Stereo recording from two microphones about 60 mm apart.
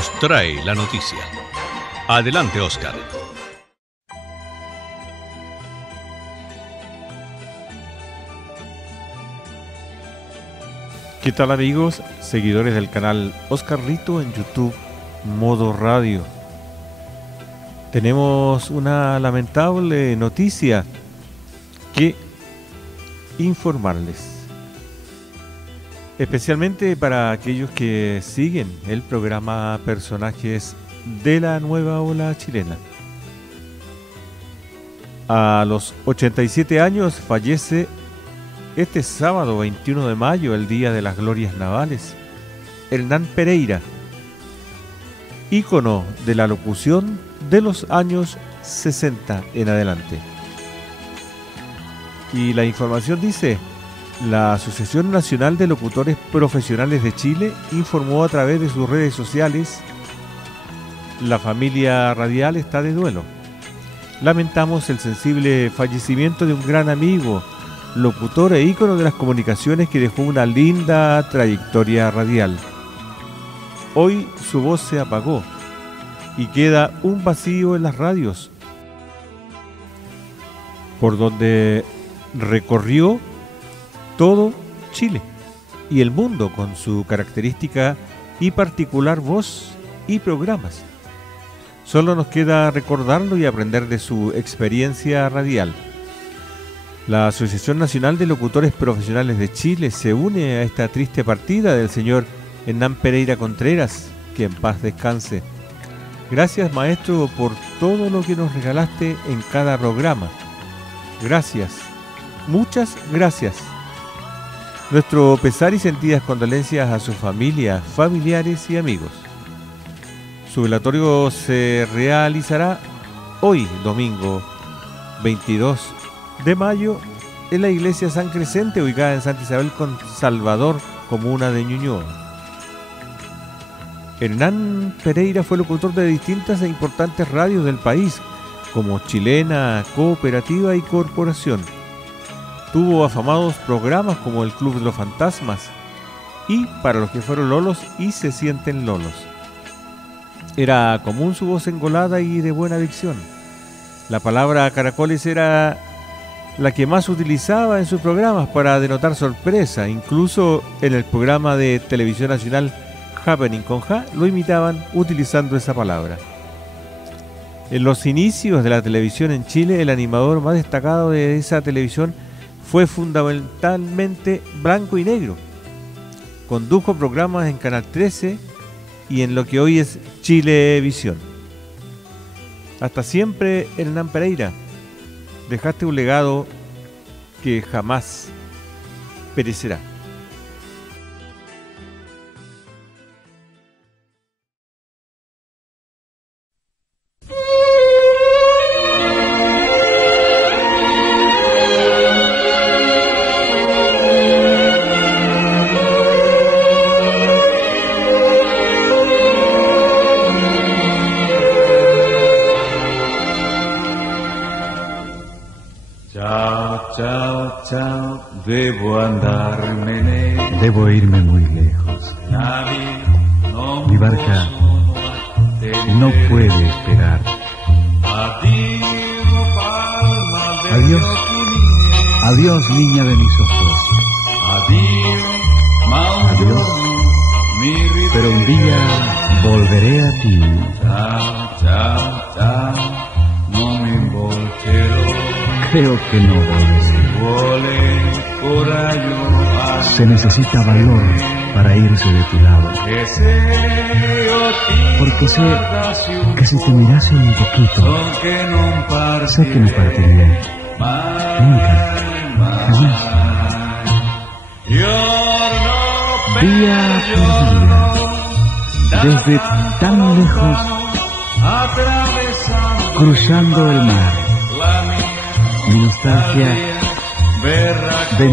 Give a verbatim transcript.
trae la noticia. Adelante, Oscar. ¿Qué tal, amigos, seguidores del canal Oscar Rito en YouTube, modo radio? Tenemos una lamentable noticia que informarles, especialmente para aquellos que siguen el programa Personajes de la Nueva Ola Chilena. A los ochenta y siete años fallece este sábado veintiuno de mayo, el Día de las Glorias Navales, Hernán Pereira, ícono de la locución de los años sesenta en adelante. Y la información dice: la Asociación Nacional de Locutores Profesionales de Chile informó a través de sus redes sociales: la familia radial está de duelo. Lamentamos el sensible fallecimiento de un gran amigo, locutor e ícono de las comunicaciones que dejó una linda trayectoria radial. Hoy su voz se apagó y queda un vacío en las radios. Por donde recorrió todo Chile y el mundo con su característica y particular voz y programas. Solo nos queda recordarlo y aprender de su experiencia radial. La Asociación Nacional de Locutores Profesionales de Chile se une a esta triste partida del señor Hernán Pereira Contreras, que en paz descanse. Gracias, maestro, por todo lo que nos regalaste en cada programa. Gracias, muchas gracias. Nuestro pesar y sentidas condolencias a su familia, familiares y amigos. Su velatorio se realizará hoy, domingo veintidós de mayo, en la iglesia San Crescente, ubicada en Santa Isabel con Salvador, comuna de Ñuñoa. Hernán Pereira fue locutor de distintas e importantes radios del país, como Chilena, Cooperativa y Corporación. Tuvo afamados programas como el Club de los Fantasmas y, para los que fueron lolos y se sienten lolos. Era común su voz engolada y de buena dicción. La palabra caracoles era la que más utilizaba en sus programas para denotar sorpresa. Incluso en el programa de televisión nacional Happening con Ja lo imitaban utilizando esa palabra. En los inicios de la televisión en Chile, el animador más destacado de esa televisión fue fundamentalmente blanco y negro. Condujo programas en Canal trece y en lo que hoy es Chilevisión. Hasta siempre, Hernán Pereira. Dejaste un legado que jamás perecerá. Debo andarme, debo irme muy lejos. Mi barca no puede esperar. Adiós, adiós, niña de mis ojos. Adiós, pero un día volveré a ti. Creo que no volveré. Se necesita valor para irse de tu lado, porque sé que si te mirase un poquito, sé que me partiría. Nunca, jamás. Día por día, desde tan lejos, cruzando el mar, mi nostalgia de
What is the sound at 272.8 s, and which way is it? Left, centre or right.
Speech, left.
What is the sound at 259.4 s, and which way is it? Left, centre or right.
Speech, left.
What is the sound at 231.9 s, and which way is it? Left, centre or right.
Music, left.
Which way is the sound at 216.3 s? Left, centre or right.
Left.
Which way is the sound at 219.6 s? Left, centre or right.
Left.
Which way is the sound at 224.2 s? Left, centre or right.
Left.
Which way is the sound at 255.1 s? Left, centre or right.
Left.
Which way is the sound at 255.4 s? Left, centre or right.
Left.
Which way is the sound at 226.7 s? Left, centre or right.
Left.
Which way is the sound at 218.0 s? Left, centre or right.
Left.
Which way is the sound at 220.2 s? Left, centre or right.
Left.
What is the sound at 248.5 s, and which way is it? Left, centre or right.
Music, left.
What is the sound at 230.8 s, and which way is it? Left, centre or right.
Music, left.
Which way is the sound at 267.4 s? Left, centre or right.
Left.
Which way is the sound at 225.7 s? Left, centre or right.
Left.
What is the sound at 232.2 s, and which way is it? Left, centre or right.
Speech, left.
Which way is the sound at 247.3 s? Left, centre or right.
Left.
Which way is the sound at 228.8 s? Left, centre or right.
Left.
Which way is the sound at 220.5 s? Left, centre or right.
Left.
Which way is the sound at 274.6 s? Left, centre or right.
Left.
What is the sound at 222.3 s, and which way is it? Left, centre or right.
Mantra, left.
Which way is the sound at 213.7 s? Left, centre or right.
Left.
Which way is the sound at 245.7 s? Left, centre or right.
Left.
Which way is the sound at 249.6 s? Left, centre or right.
Left.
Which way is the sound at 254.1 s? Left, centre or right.
Left.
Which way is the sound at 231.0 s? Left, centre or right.
Left.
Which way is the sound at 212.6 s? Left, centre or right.
Centre.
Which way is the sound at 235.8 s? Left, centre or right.
Left.